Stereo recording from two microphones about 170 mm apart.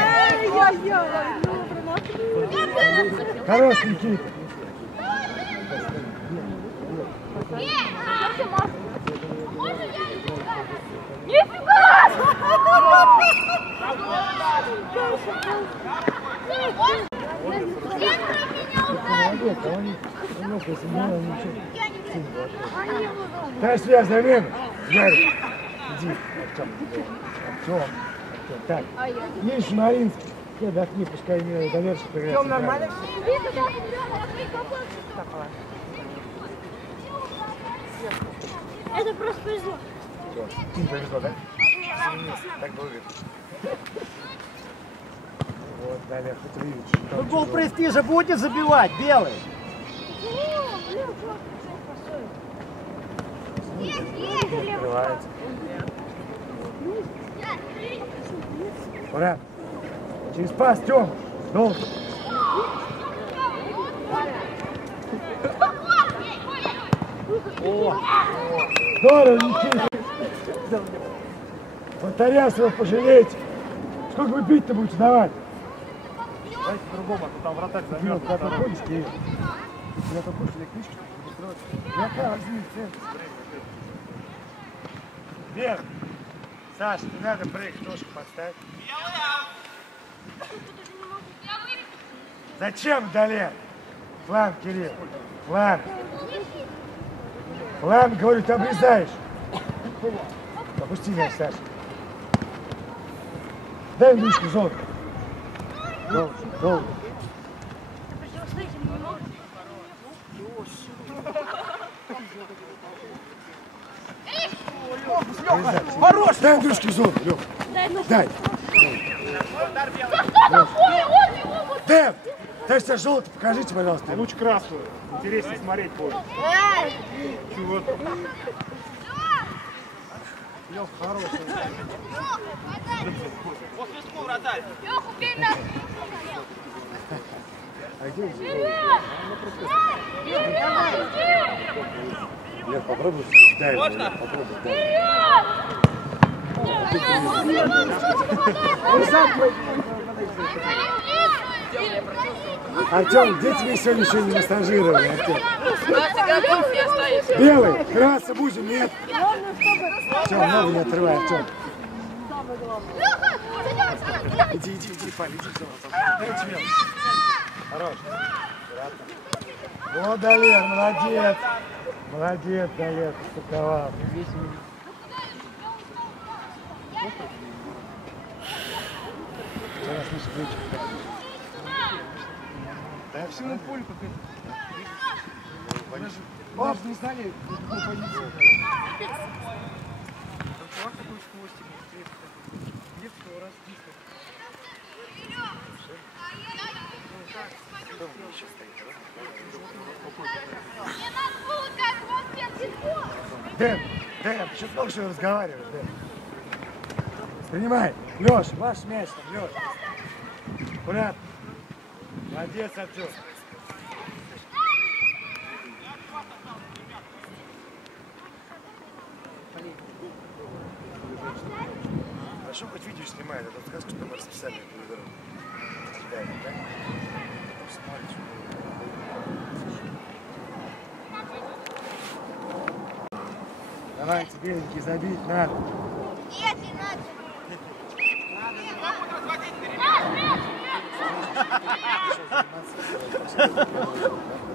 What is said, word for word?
Хорош, Никит. Дай связь, замена. Ярик, иди. Артем. Артем. Так, есть Маринский. Все, отдохни, пускай не довершит. Артем, нормально? Это просто повезло. Им повезло, да? Так было видно. Вот, далее Петрович. Ну, гол престижа будете забивать, белый? Открывается. Ура! Через пас, Тём! Долго! О! Здорово, Никита! Вратаря своего пожалейте! Сколько вы бить-то будете давать? Давайте по-другому, а то там вратарь займет. Когда ты ходишь, ты... Я такой электричку, чтобы не строить. Я возьми в центр. Вверх! Саша, не надо прыгать, ножку подставь. Зачем вдали? Фланг, Кирилл. Фланг. Фланг, говорю, ты обрезаешь. Опусти мяч, Саша. Дай мишку, золото. Долго, долго. Хорош! Дай Андрюшке золото, Лёх. Дай. Дэв, дай себе золото, покажите, пожалуйста. Луч красную. Интереснее смотреть будет. Чего там? Лёх, хороший. После скул, вратарь. Лёх, убей нас. А где он? Лёх, попробуй. Дай, попробуй. Артем, где тебе сегодня еще не массажировали, Артем? Белый, краса будем, нет? Артем, ногу не отрывай, Артем. Иди, иди, иди, Паль, иди. Хорош. Вот, Далер, молодец. Молодец, Далер, постуковал. Вчера слышал ключик. Да все на поле какое-то. Пап, не знали, какую позицию. Там чувак такой с хвостиком. Нет, что раз диско. Дэн, Дэн, ты что только что разговариваешь, Дэн? Принимай. Лёш, ваш мяч там, Лёш. Аккуратно. Молодец, Артём. Хорошо, хоть видео снимает, а то сказку, что мы расписали эту игру. Да, да? Посмотрите, что давайте, беленький, забить надо. Нет, не надо. Надо.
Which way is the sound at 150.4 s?
5° right (ahead or behind).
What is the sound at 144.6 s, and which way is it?
Basketball bounce, 5° right (ahead or behind).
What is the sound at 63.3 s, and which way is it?
Boat, centre (ahead or behind).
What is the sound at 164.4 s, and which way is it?
Speech, 15° right (ahead or behind).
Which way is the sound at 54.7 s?
20° right (ahead or behind).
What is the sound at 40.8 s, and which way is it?
Speech, 15° left (ahead or behind).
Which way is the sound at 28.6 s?
5° right (ahead or behind).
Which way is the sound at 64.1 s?
5° left (ahead or behind).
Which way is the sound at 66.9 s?
Centre (ahead or behind).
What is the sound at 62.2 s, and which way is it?
Music, 5° left (ahead or behind).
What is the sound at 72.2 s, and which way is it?
A man's voice, 5° right (ahead or behind).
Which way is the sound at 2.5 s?
Centre (ahead or behind).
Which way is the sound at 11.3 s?
Centre (ahead or behind).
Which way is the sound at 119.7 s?
10° right (ahead or behind).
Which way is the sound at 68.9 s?
5° right (ahead or behind).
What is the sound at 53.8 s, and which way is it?
A child's voice, centre (ahead or behind).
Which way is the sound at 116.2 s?
15° right (ahead or behind).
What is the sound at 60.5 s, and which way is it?
A man's voice, 15° right (ahead or behind).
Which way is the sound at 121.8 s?
20° right (ahead or behind).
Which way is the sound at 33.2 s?
Centre (ahead or behind).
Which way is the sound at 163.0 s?
15° right (ahead or behind).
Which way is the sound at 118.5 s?
Centre (ahead or behind).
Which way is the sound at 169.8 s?
Centre (ahead or behind).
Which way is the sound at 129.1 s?
Centre (ahead or behind).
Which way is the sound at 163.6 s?
20° right (ahead or behind).